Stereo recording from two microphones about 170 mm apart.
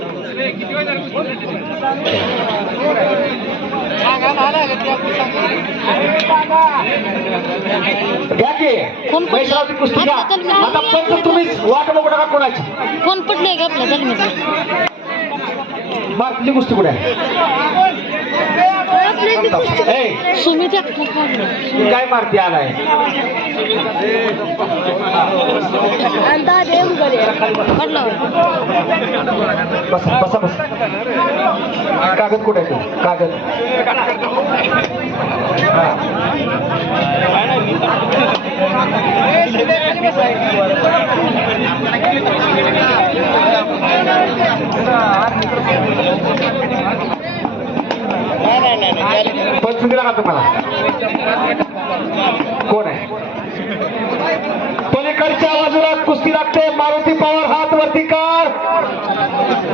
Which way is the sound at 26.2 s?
80° left.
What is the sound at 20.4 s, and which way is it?
Speech, 55° left (ahead or behind).